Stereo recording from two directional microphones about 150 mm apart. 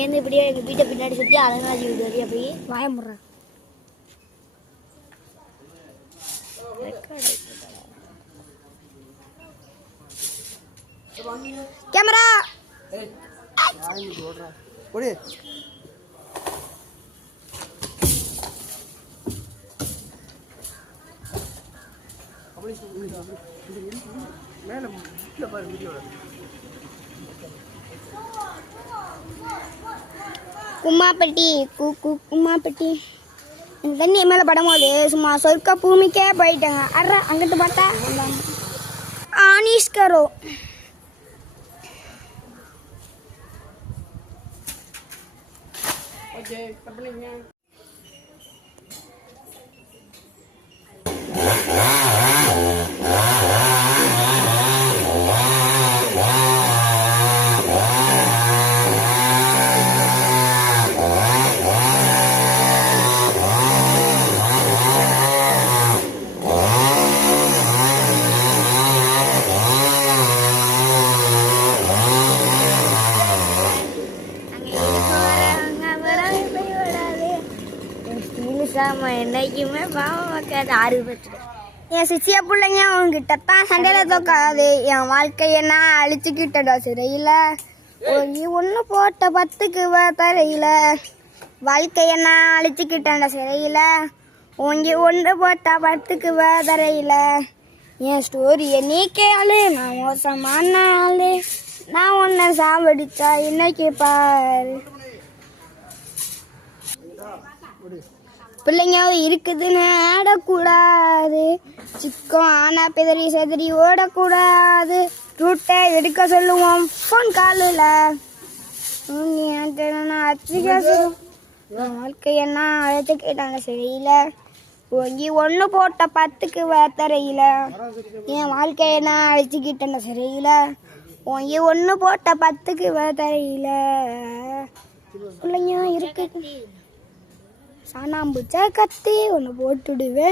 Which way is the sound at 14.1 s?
30° left (ahead or behind).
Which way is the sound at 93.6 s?
20° left (ahead or behind).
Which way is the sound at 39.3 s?
Centre (ahead or behind).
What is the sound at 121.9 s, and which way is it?
Speech, 10° left (ahead or behind).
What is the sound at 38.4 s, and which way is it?
Vehicle, 35° right (ahead or behind).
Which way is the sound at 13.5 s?
25° left (ahead or behind).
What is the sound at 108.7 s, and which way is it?
Child singing, 30° left (ahead or behind).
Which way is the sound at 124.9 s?
5° left (ahead or behind).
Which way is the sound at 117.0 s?
25° left (ahead or behind).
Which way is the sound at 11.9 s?
20° left (ahead or behind).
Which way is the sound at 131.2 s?
Centre (ahead or behind).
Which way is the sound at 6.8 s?
50° left (ahead or behind).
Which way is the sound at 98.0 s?
30° left (ahead or behind).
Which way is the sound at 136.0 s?
45° right (ahead or behind).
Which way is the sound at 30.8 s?
30° left (ahead or behind).